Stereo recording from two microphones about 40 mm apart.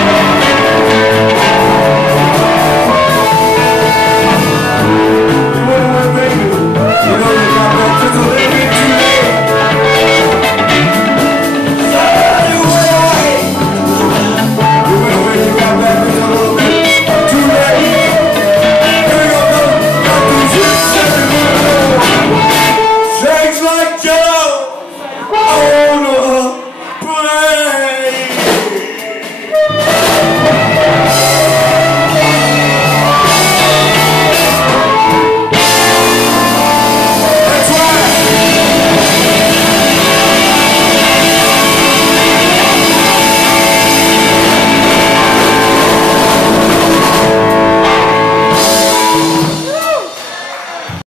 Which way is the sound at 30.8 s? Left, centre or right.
Centre.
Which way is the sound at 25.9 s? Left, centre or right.
Left.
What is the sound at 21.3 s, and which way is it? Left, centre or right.
Music, left.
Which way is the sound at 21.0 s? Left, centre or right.
Left.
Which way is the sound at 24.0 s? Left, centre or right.
Left.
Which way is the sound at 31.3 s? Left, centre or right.
Left.